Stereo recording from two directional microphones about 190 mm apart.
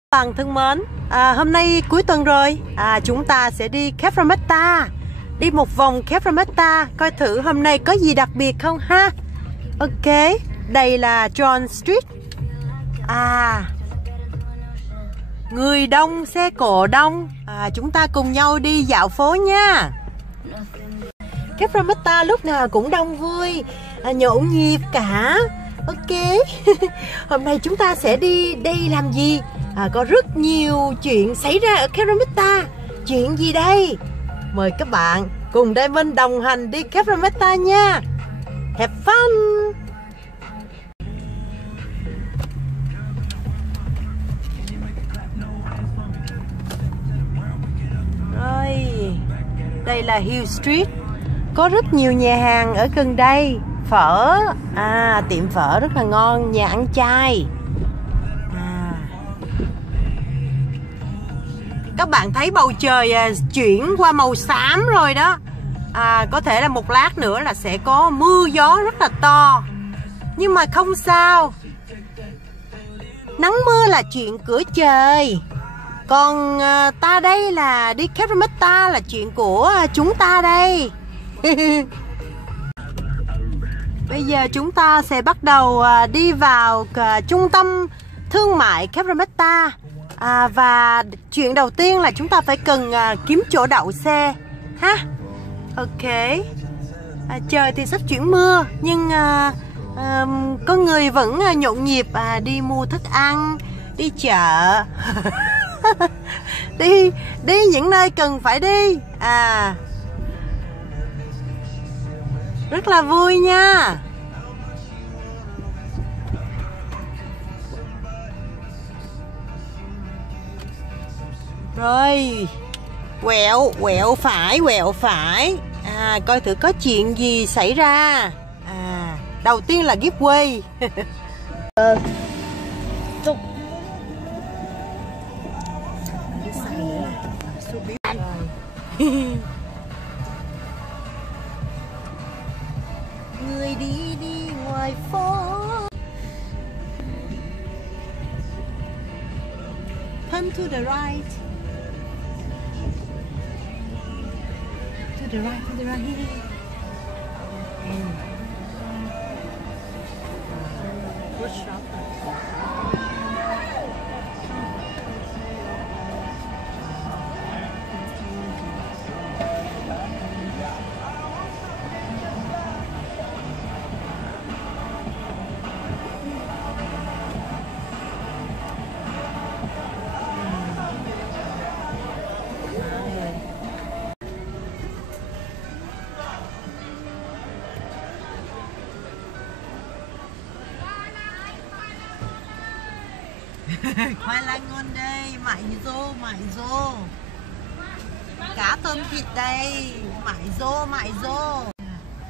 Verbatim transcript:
Bạn thân mến, à, hôm nay cuối tuần rồi, à, chúng ta sẽ đi Caffè Amata, đi một vòng Caffè Amata, coi thử hôm nay có gì đặc biệt không ha. Ok, đây là John Street. À, người đông, xe cộ đông, à, chúng ta cùng nhau đi dạo phố nha. Caffè Amata lúc nào cũng đông vui, à, nhộn nhịp cả. Ok, hôm nay chúng ta sẽ đi đây làm gì? À, có rất nhiều chuyện xảy ra ở Caffè Amata. Chuyện gì đây? Mời các bạn cùng Diamond đồng hành đi Caffè Amata nha. Have fun! Rồi, đây là Hill Street. Có rất nhiều nhà hàng ở gần đây. Phở, à, tiệm phở rất là ngon, nhà ăn chay. Các bạn thấy bầu trời à, chuyển qua màu xám rồi đó, à, có thể là một lát nữa là sẽ có mưa gió rất là to. Nhưng mà không sao, nắng mưa là chuyện của trời. Còn à, ta đây là đi Caffè Amata là chuyện của à, chúng ta đây. Bây giờ chúng ta sẽ bắt đầu à, đi vào à, trung tâm thương mại Caffè Amata. À, và chuyện đầu tiên là chúng ta phải cần à, kiếm chỗ đậu xe ha. Ok, à, trời thì sắp chuyển mưa nhưng à, à, con người vẫn à, nhộn nhịp à, đi mua thức ăn, đi chợ. đi đi những nơi cần phải đi, à, rất là vui nha. Rồi, quẹo, quẹo phải, quẹo phải. À, coi thử có chuyện gì xảy ra. À, đầu tiên là giveaway. Ờ, người đi đi ngoài phố. Turn to the right. To the right, to the right. Mm. Good shot. Khoai lang ngon đây, mại rô, mại rô. Cá tôm thịt đây, mại rô, mại rô.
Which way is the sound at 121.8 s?
25° right (ahead or behind).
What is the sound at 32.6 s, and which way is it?
Music, 5° right (ahead or behind).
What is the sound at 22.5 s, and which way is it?
Speech, centre (ahead or behind).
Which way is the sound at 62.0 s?
5° right (ahead or behind).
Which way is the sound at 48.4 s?
10° right (ahead or behind).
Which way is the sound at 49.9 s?
10° right (ahead or behind).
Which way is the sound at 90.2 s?
15° right (ahead or behind).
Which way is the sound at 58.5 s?
10° right (ahead or behind).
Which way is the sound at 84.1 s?
20° right (ahead or behind).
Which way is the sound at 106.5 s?
20° right (ahead or behind).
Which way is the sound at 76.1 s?
20° right (ahead or behind).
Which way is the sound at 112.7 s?
10° right (ahead or behind).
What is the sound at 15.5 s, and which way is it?
Speech, 10° right (ahead or behind).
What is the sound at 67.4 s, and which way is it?
Speech, 10° right (ahead or behind).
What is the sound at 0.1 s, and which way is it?
Speech, 10° right (ahead or behind).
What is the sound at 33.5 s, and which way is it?
Speech, centre (ahead or behind).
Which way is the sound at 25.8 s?
5° right (ahead or behind).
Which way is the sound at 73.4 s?
15° right (ahead or behind).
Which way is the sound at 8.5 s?
5° right (ahead or behind).